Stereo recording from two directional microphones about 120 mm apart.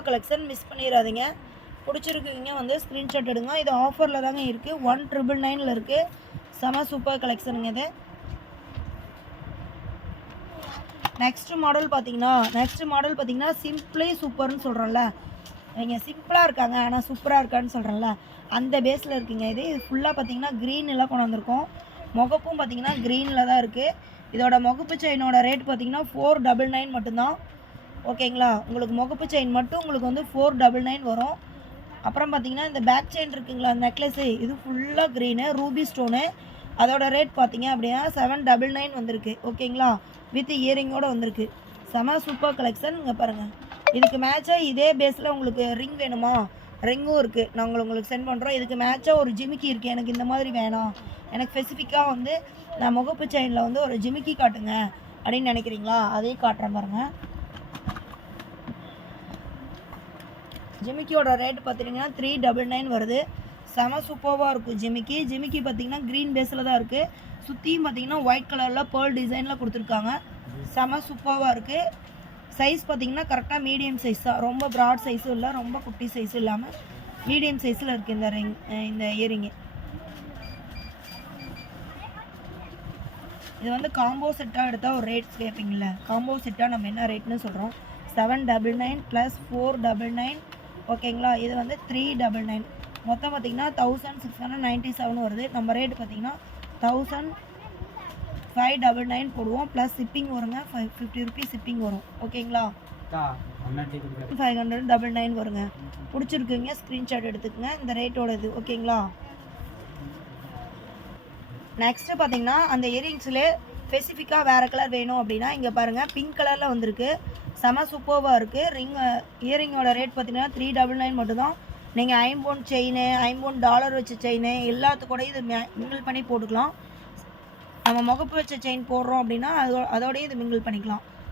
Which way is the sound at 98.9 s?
90° right.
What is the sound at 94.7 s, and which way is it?
A woman's voice, 90° right.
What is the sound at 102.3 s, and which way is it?
A woman's voice, 90° right.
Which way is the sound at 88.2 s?
90° right.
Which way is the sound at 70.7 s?
85° right.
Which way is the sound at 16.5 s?
65° right (ahead or behind).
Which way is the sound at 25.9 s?
85° right.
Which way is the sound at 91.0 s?
90° right.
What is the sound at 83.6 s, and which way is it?
Speech, 85° right.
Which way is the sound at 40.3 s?
90° right.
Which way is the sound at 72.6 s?
80° right.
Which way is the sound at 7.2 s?
70° right (ahead or behind).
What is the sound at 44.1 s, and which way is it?
Speech, 60° right (ahead or behind).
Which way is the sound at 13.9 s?
60° right (ahead or behind).